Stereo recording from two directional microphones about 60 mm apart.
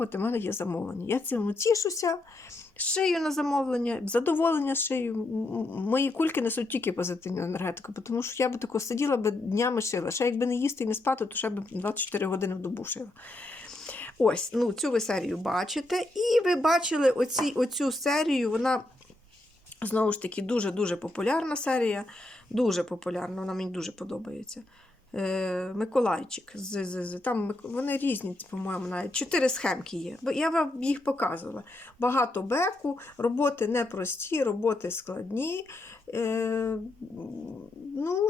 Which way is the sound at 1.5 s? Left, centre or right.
Left.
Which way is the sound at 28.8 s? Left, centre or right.
Centre.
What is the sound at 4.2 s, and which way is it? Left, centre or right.
Speech, left.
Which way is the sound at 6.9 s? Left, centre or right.
Left.